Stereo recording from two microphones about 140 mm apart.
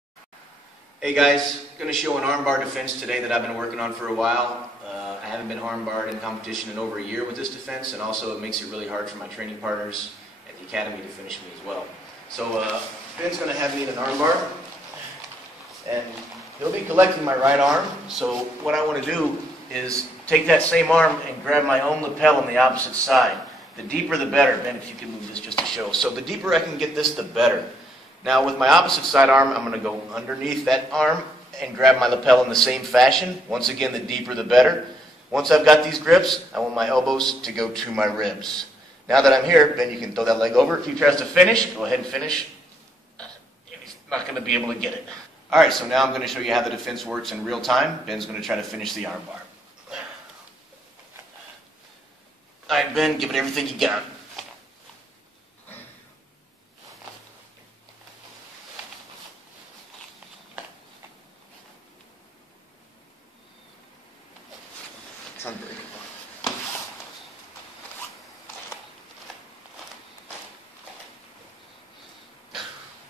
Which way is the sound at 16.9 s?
20° right (ahead or behind).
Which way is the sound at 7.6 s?
Centre (ahead or behind).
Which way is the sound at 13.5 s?
20° right (ahead or behind).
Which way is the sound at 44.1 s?
5° left (ahead or behind).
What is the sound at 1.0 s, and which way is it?
A man's voice, centre (ahead or behind).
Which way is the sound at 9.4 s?
10° right (ahead or behind).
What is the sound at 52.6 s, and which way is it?
Speech, centre (ahead or behind).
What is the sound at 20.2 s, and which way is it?
A man's voice, 5° left (ahead or behind).